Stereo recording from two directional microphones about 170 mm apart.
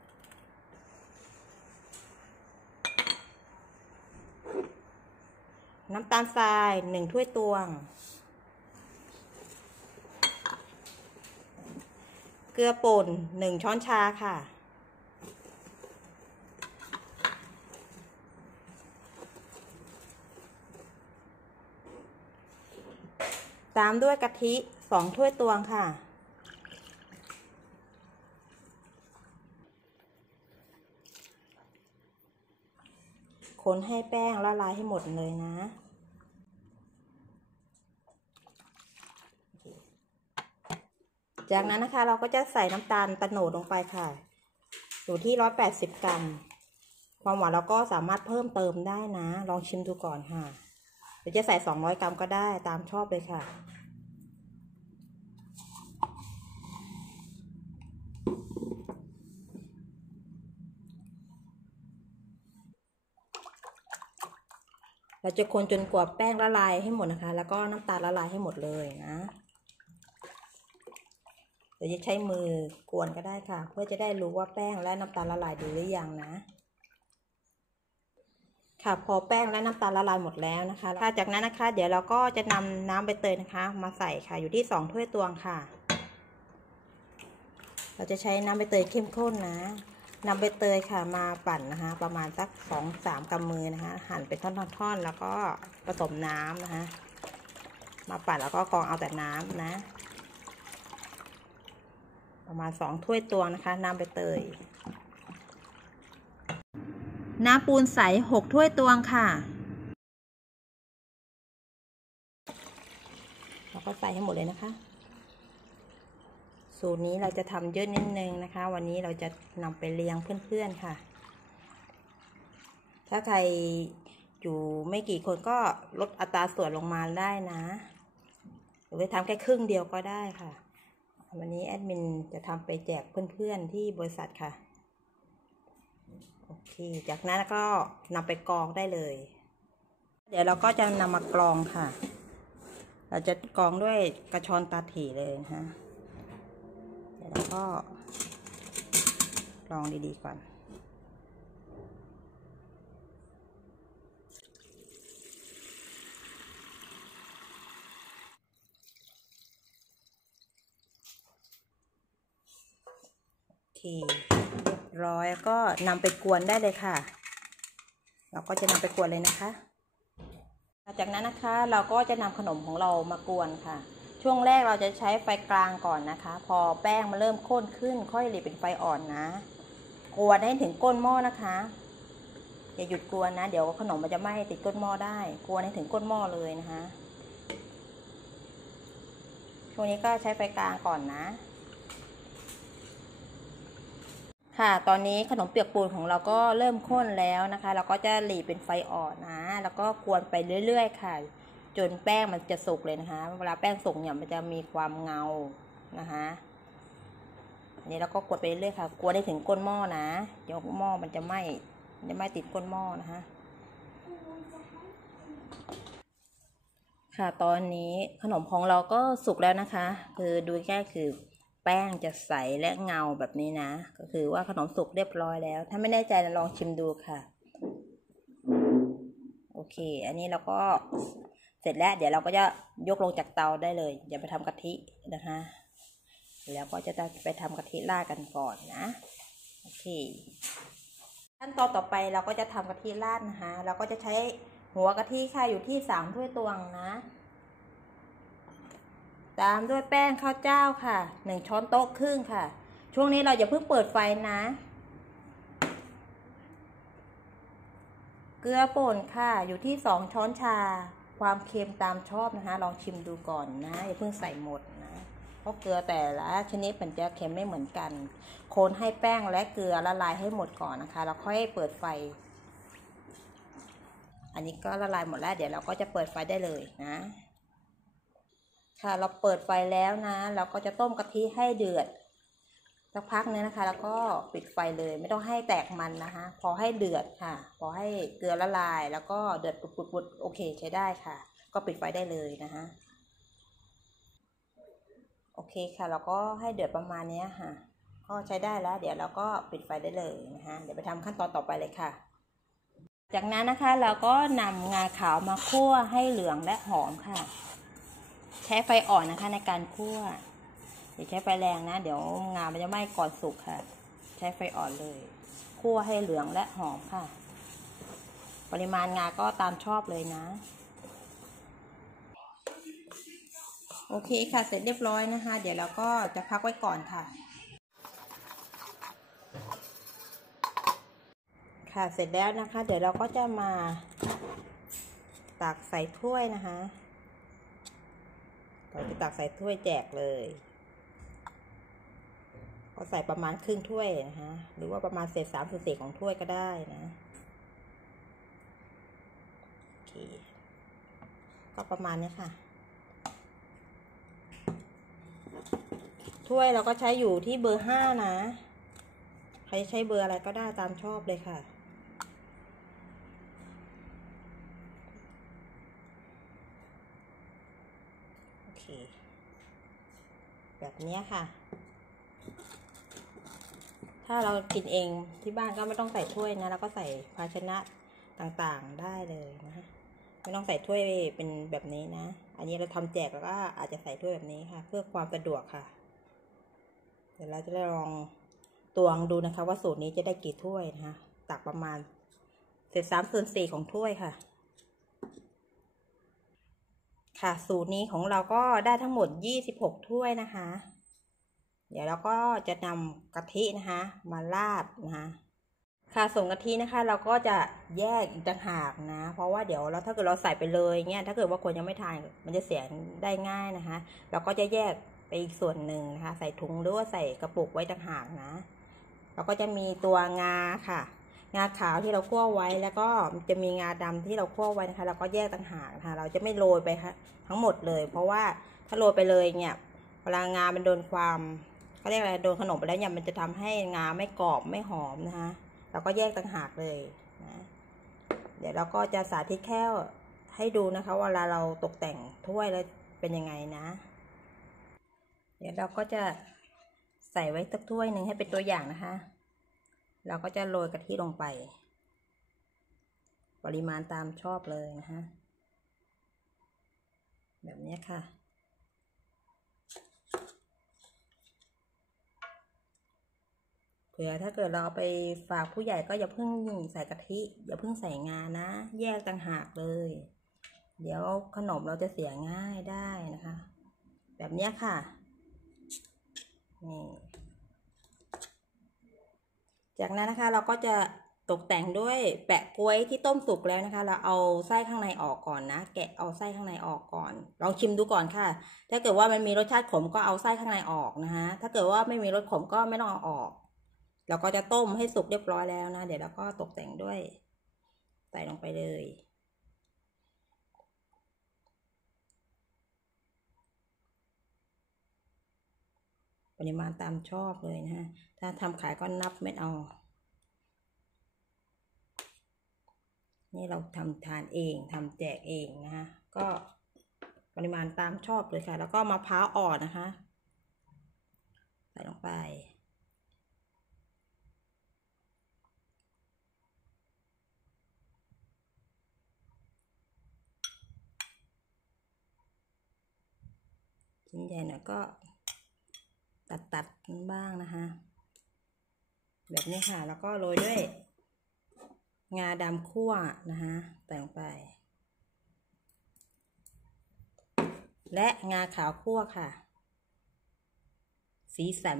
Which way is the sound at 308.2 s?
5° right (ahead or behind).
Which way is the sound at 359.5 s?
30° right (ahead or behind).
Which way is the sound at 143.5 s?
40° right (ahead or behind).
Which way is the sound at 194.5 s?
5° right (ahead or behind).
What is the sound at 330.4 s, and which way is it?
Music, centre (ahead or behind).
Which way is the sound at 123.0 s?
25° right (ahead or behind).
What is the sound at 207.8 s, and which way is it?
A woman's voice, 10° right (ahead or behind).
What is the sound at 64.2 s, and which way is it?
Bathtub, 15° right (ahead or behind).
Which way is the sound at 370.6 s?
25° right (ahead or behind).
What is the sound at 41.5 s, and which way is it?
A woman's voice, 20° right (ahead or behind).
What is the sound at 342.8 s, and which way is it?
Speech, 30° right (ahead or behind).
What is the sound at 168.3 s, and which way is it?
Speech, 20° right (ahead or behind).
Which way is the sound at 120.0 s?
5° right (ahead or behind).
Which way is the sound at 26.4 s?
5° right (ahead or behind).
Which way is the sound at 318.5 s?
5° right (ahead or behind).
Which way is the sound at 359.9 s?
30° right (ahead or behind).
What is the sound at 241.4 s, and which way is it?
A woman's voice, 10° right (ahead or behind).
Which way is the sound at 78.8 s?
15° right (ahead or behind).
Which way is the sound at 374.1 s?
25° right (ahead or behind).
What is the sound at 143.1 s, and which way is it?
A woman's voice, 25° right (ahead or behind).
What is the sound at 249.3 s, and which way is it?
A woman's voice, centre (ahead or behind).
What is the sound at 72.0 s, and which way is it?
Speech, 10° right (ahead or behind).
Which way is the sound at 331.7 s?
15° right (ahead or behind).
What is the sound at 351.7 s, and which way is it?
Speech, 25° right (ahead or behind).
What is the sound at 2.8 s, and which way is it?
Clink, 20° left (ahead or behind).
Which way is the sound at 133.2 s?
10° right (ahead or behind).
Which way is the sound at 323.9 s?
20° left (ahead or behind).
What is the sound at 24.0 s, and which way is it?
Speech, 10° right (ahead or behind).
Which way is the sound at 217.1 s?
10° right (ahead or behind).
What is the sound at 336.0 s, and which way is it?
Speech, 20° right (ahead or behind).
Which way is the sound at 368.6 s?
35° right (ahead or behind).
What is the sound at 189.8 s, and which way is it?
Speech, 10° right (ahead or behind).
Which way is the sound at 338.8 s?
30° right (ahead or behind).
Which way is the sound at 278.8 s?
Centre (ahead or behind).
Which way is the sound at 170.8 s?
5° right (ahead or behind).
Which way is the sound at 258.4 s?
10° right (ahead or behind).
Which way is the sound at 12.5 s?
5° right (ahead or behind).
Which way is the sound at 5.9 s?
10° right (ahead or behind).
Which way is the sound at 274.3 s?
Centre (ahead or behind).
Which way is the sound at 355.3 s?
30° right (ahead or behind).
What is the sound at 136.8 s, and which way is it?
Speech, 15° left (ahead or behind).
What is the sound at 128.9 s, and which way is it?
A woman's voice, 10° right (ahead or behind).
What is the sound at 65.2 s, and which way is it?
A woman's voice, 35° right (ahead or behind).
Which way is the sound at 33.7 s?
25° right (ahead or behind).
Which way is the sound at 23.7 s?
10° right (ahead or behind).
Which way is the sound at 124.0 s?
5° right (ahead or behind).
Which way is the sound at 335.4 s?
15° right (ahead or behind).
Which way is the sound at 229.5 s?
5° right (ahead or behind).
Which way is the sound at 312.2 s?
10° right (ahead or behind).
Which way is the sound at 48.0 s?
25° right (ahead or behind).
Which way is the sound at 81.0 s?
5° right (ahead or behind).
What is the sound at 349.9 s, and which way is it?
Speech, 30° right (ahead or behind).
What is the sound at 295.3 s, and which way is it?
Speech, centre (ahead or behind).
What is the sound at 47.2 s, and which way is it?
A woman's voice, 25° right (ahead or behind).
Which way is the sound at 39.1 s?
15° right (ahead or behind).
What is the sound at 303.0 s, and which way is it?
Speech, 10° right (ahead or behind).